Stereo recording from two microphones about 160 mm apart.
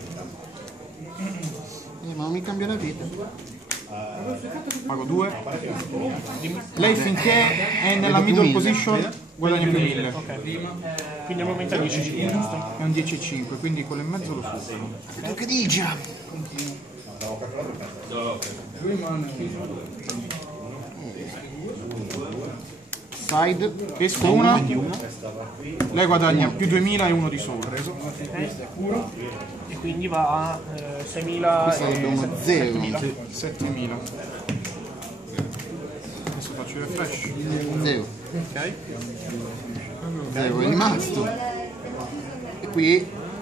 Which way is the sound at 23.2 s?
15° left (ahead or behind).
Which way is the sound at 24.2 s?
30° left (ahead or behind).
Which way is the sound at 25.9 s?
30° left (ahead or behind).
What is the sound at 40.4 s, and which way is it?
Speech, 25° left (ahead or behind).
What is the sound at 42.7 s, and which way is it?
Speech, 25° left (ahead or behind).